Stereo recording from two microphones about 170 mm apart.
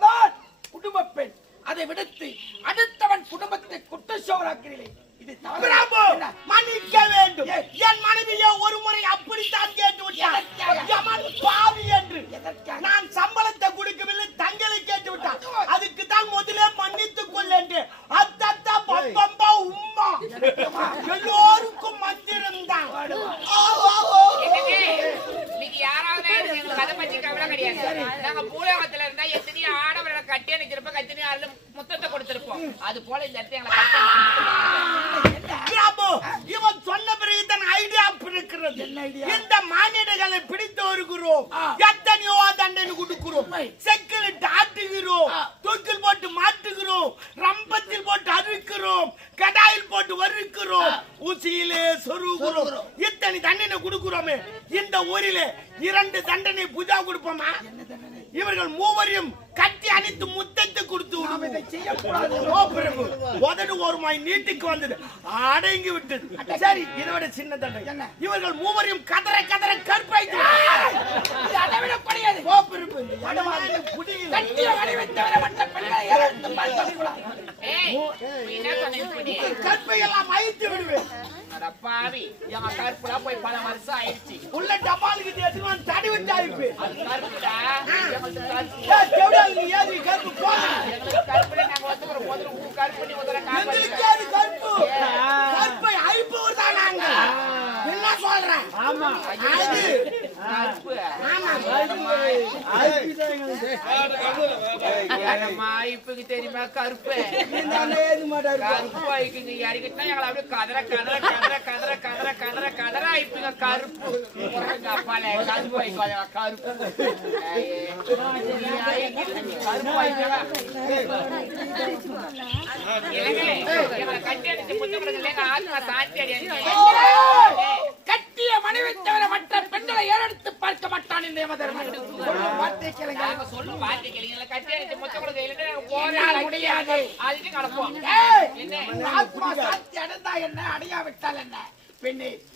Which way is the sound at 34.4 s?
10° right (ahead or behind).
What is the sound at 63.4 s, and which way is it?
A man's voice, 10° right (ahead or behind).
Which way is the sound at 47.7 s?
10° right (ahead or behind).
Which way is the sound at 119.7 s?
10° right (ahead or behind).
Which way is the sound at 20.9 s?
20° right (ahead or behind).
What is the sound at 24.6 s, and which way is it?
Chatter, 10° right (ahead or behind).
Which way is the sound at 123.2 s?
Centre (ahead or behind).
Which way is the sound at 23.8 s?
20° right (ahead or behind).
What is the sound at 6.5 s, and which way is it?
Speech, 25° right (ahead or behind).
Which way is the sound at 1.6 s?
Centre (ahead or behind).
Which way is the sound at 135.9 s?
Centre (ahead or behind).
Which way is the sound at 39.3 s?
10° right (ahead or behind).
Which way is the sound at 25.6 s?
10° right (ahead or behind).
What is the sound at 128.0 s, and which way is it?
A woman's voice, centre (ahead or behind).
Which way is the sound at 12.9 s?
20° right (ahead or behind).